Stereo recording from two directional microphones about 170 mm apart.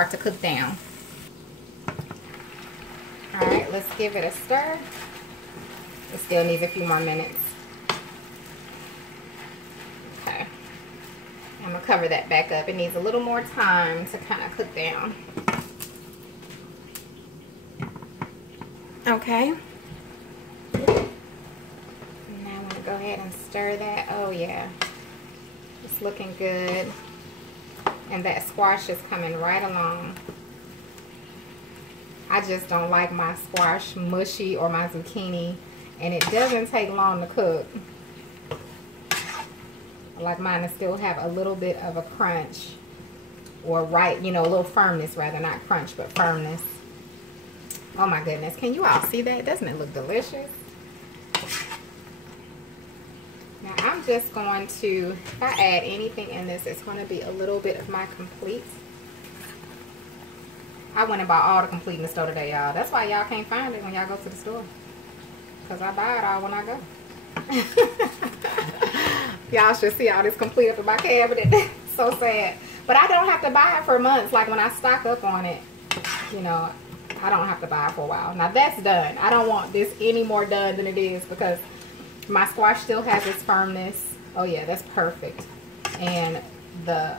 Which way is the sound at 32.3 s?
40° left (ahead or behind).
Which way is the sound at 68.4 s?
60° left (ahead or behind).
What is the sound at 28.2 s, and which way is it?
A woman's voice, 40° left (ahead or behind).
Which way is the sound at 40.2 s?
35° left (ahead or behind).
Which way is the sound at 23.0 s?
45° left (ahead or behind).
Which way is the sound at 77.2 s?
40° left (ahead or behind).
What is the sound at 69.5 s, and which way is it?
A woman's voice, 60° left (ahead or behind).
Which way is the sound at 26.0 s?
45° left (ahead or behind).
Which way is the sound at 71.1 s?
35° left (ahead or behind).